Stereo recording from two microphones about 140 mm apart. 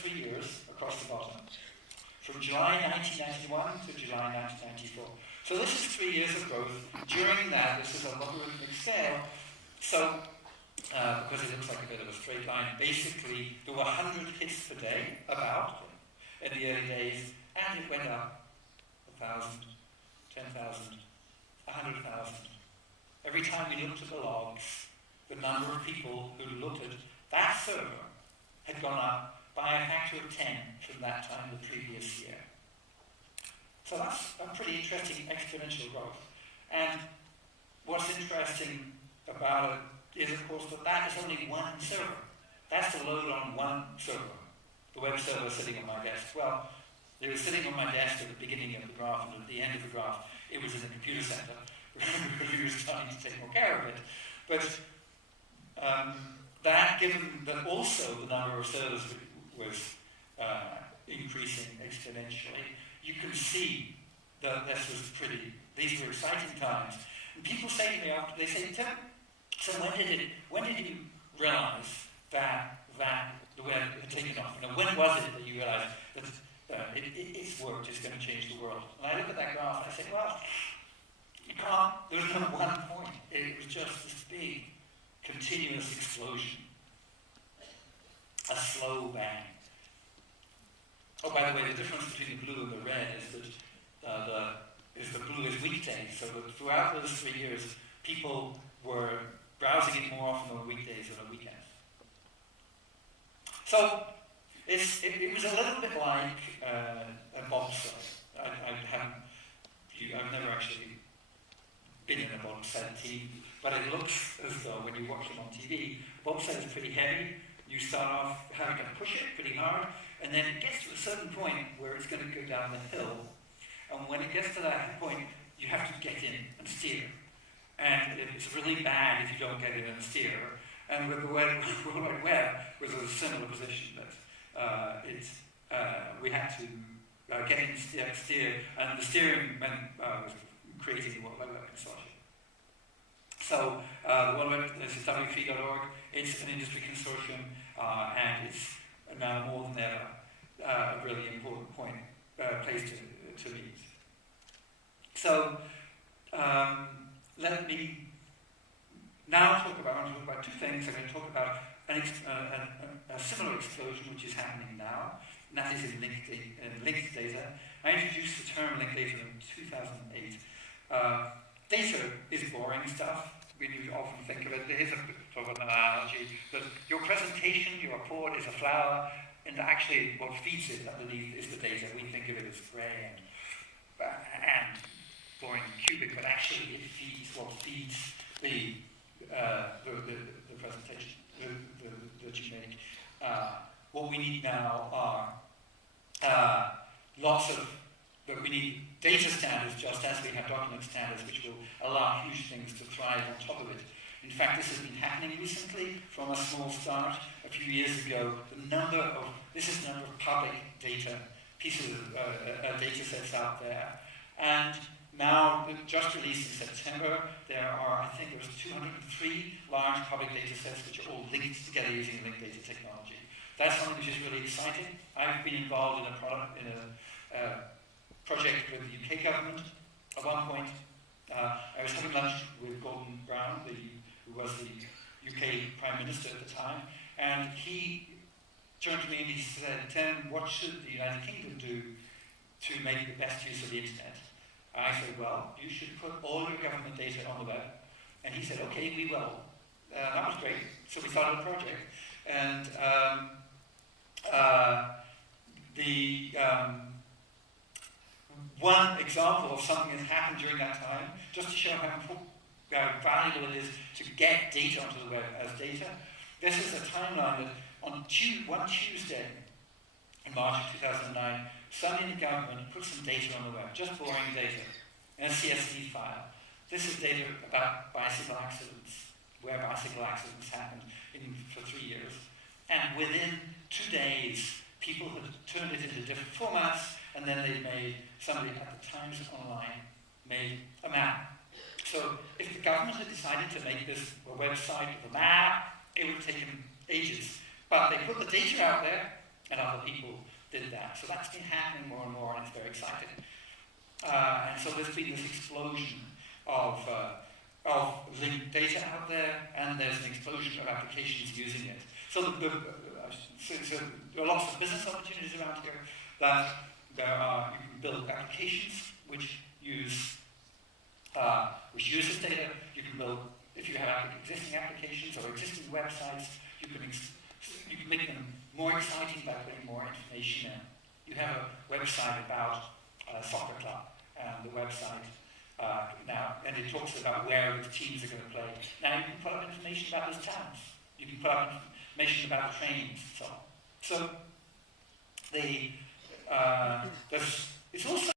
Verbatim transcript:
three years across the bottom, from July nineteen ninety-one to July nineteen ninety-four. So this is three years of growth. During that, this is a logarithmic scale. So, uh, because it looks like a bit of a straight line, basically there were one hundred hits per day, about, in the early days, and it went up one thousand, ten thousand, one hundred thousand. Every time we looked at the logs, the number of people who looked at that server had gone up by a factor of ten from that time the previous year. So that's a pretty interesting exponential growth. And what's interesting about it is, of course, that that is only one server. That's the load on one server, the web server sitting on my desk. Well, it was sitting on my desk at the beginning of the graph, and at the end of the graph, it was in the computer center, because we were starting to take more care of it. But um, that, given that also the number of servers was uh, increasing exponentially, you can see that this was pretty, these were exciting times. And people say to me after, they say, Tim, so when did it, when did you realize that, that the web had taken off? You know, when was it that you realized that uh, it, it, it's worked, it's going to change the world? And I look at that graph and I say, well, you can't, there was no one point. It was just this big, continuous explosion. A slow bang. Oh, by the way, the difference between the blue and the red is that uh, the, is the blue is weekdays. So that throughout those three years, people were browsing it more often on weekdays than on weekends. So it's, it, it was a little bit like uh, a bobsled. I, I haven't, you, I've never actually been in a bobsled team, but it looks as though when you watch them on T V, bobsled is pretty heavy. You start off having to push it pretty hard, and then it gets to a certain point where it's going to go down the hill. And when it gets to that point, you have to get in and steer. And it's really bad if you don't get in and steer. And with the World Wide Web, was a similar position that uh, it, uh, we had to uh, get in and steer, steer, and the steering meant uh, was creating the World Wide Web Consortium. So uh, the World Web is W three dot org. It's an industry consortium, uh, and it's now more than ever uh, a really important point, uh, place to, to meet. So um, let me now talk about, I want to talk about two things. I'm going to talk about an ex uh, a, a similar explosion which is happening now, and that is in linked, uh, linked data. I introduced the term linked data in two thousand eight. Uh, data is boring stuff. We do often think of it. Here's a sort of an analogy that your presentation, your report is a flower, and actually what feeds it underneath is the data. We think of it as grey and, and boring and cubic, but actually it feeds what feeds the, uh, the, the, the presentation that you make. Uh, what we need now are uh, lots of, but we need data standards just as we have document standards, which will allow huge things to thrive on top of it. In fact, this has been happening recently from a small start. A few years ago, the number of, this is the number of public data pieces of uh, uh, data sets out there. And now, just released in September, there are, I think there's two hundred three large public data sets which are all linked together using linked data technology. That's something which is really exciting. I've been involved in a product, in a uh, project with the U K government. At one point, uh, I was having lunch with Gordon Brown, the, who was the U K Prime Minister at the time, and he turned to me and he said, Tim, what should the United Kingdom do to make the best use of the internet? I said, well, you should put all your government data on the web. And he said, okay, we will. Uh, that was great. So we started a project. And um, uh, the um, one example of something that's happened during that time, just to show how, how valuable it is to get data onto the web as data, this is a timeline that on tu one Tuesday in March of two thousand nine, somebody in the government put some data on the web, just boring data, in a C S V file. This is data about bicycle accidents, where bicycle accidents happened in, for three years. And within two days, people had turned it into different formats, and then they made, somebody at the Times Online made a map. So if the government had decided to make this a website with a map, it would have taken ages. But they put the data out there, and other people did that. So that's been happening more and more, and it's very exciting. Uh, and so there's been this explosion of, uh, of linked data out there, and there's an explosion of applications using it. So, the, the, uh, so, so there are lots of business opportunities around here that there are, you can build applications which use, uh, which use this data. You can build, if you have existing applications or existing websites, you can, ex you can make them more exciting by putting more information in. You have a website about a soccer club, and the website uh, now, and it talks about where the teams are going to play. Now you can put up information about those towns. You can put up information about the trains, and so on. So the uh, there's, it's also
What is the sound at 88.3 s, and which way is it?
A man's voice, 50° left (ahead or behind).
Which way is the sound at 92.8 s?
50° left (ahead or behind).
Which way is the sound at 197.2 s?
55° left (ahead or behind).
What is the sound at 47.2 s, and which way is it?
A man's voice, 50° left (ahead or behind).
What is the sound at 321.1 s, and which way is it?
A man's voice, 55° left (ahead or behind).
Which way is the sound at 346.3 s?
55° left (ahead or behind).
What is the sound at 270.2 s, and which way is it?
A man's voice, 50° left (ahead or behind).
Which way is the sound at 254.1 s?
55° left (ahead or behind).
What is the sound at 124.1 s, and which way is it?
A man's voice, 45° left (ahead or behind).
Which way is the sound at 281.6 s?
55° left (ahead or behind).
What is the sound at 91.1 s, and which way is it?
A man's voice, 50° left (ahead or behind).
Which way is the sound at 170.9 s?
45° left (ahead or behind).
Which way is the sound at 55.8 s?
55° left (ahead or behind).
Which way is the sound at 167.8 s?
45° left (ahead or behind).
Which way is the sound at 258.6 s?
55° left (ahead or behind).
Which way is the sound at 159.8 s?
45° left (ahead or behind).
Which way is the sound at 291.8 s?
55° left (ahead or behind).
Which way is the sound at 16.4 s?
50° left (ahead or behind).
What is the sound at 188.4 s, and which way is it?
A man's voice, 50° left (ahead or behind).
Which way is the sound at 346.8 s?
30° left (ahead or behind).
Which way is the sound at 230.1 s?
55° left (ahead or behind).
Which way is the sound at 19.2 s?
50° left (ahead or behind).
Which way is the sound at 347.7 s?
55° left (ahead or behind).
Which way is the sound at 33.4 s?
50° left (ahead or behind).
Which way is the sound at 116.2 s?
45° left (ahead or behind).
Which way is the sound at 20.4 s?
45° left (ahead or behind).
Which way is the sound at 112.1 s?
50° left (ahead or behind).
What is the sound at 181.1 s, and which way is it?
Speech, 45° left (ahead or behind).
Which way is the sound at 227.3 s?
55° left (ahead or behind).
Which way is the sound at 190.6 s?
55° left (ahead or behind).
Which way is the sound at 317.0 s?
55° left (ahead or behind).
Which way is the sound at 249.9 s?
55° left (ahead or behind).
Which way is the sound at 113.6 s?
45° left (ahead or behind).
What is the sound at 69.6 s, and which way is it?
A man's voice, 50° left (ahead or behind).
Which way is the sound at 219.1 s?
55° left (ahead or behind).